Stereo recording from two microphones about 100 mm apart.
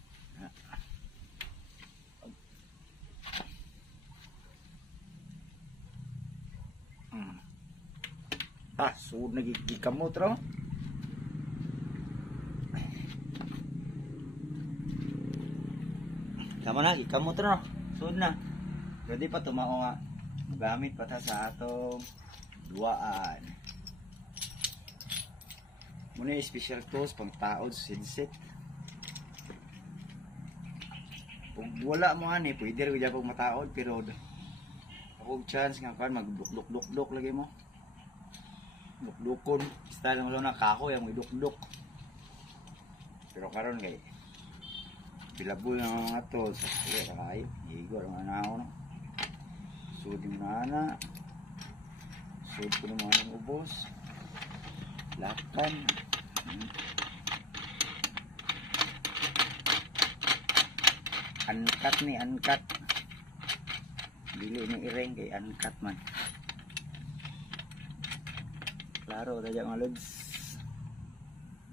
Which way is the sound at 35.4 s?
35° right (ahead or behind).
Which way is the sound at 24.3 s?
15° right (ahead or behind).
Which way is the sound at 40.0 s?
45° right (ahead or behind).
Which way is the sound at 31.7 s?
15° right (ahead or behind).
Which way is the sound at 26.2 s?
35° right (ahead or behind).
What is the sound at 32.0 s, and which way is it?
A man's voice, 35° right (ahead or behind).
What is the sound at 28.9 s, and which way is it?
Vehicle, 20° right (ahead or behind).